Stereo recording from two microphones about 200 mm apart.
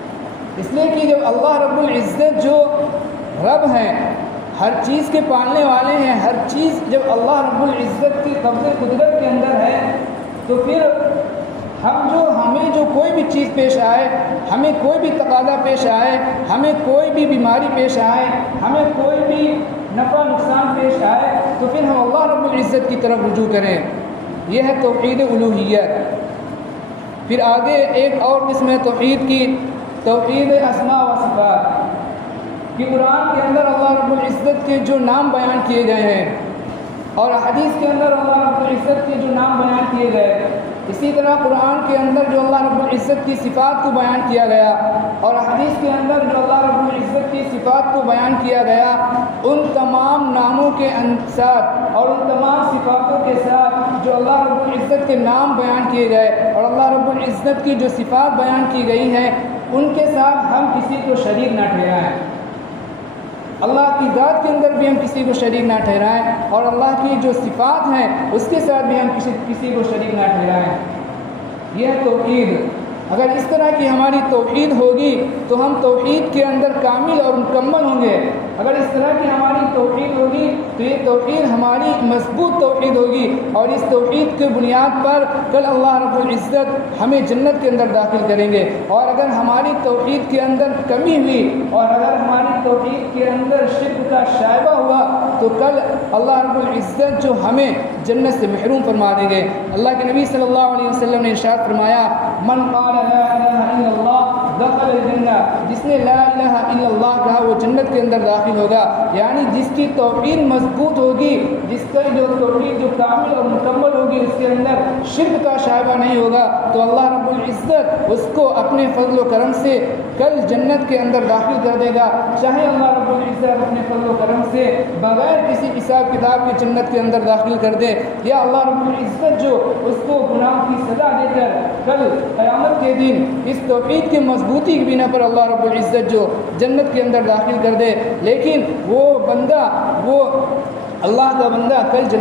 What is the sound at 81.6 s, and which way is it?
A woman's voice, 35° right (ahead or behind).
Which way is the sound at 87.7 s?
35° right (ahead or behind).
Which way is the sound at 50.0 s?
35° right (ahead or behind).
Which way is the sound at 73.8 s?
35° right (ahead or behind).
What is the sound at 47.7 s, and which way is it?
A man's voice, 35° right (ahead or behind).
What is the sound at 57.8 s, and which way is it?
A man's voice, 35° right (ahead or behind).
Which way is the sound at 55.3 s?
35° right (ahead or behind).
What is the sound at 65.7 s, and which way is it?
A man's voice, 35° right (ahead or behind).